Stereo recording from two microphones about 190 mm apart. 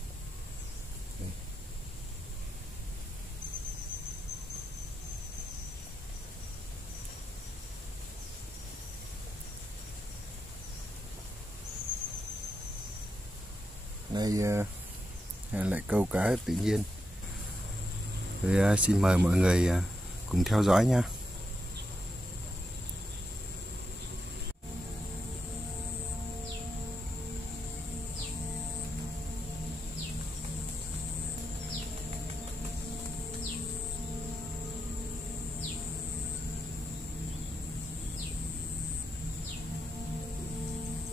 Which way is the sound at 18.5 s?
5° right (ahead or behind).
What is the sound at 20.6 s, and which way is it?
Speech, centre (ahead or behind).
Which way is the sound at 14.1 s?
20° right (ahead or behind).